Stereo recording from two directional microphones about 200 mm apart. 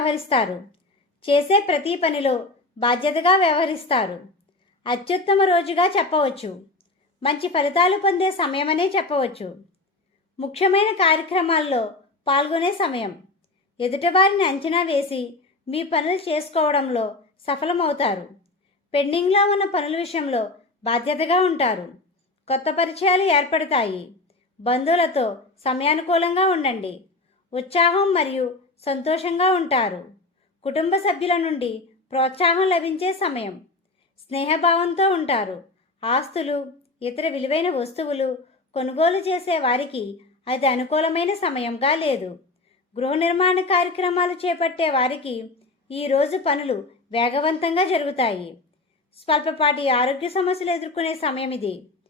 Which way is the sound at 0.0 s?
25° left (ahead or behind).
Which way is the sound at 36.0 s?
30° left (ahead or behind).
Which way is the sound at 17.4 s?
25° left (ahead or behind).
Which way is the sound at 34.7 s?
30° left (ahead or behind).